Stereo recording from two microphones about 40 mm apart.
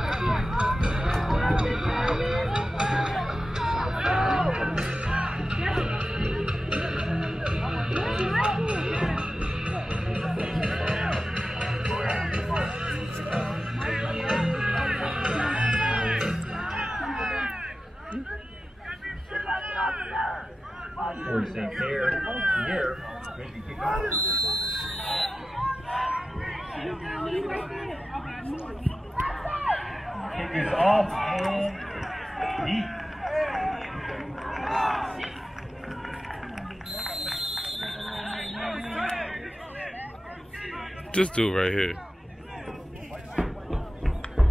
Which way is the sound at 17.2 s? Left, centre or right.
Centre.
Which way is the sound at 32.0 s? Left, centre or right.
Centre.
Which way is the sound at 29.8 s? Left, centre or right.
Centre.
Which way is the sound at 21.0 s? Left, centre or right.
Centre.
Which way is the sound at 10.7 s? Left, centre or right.
Centre.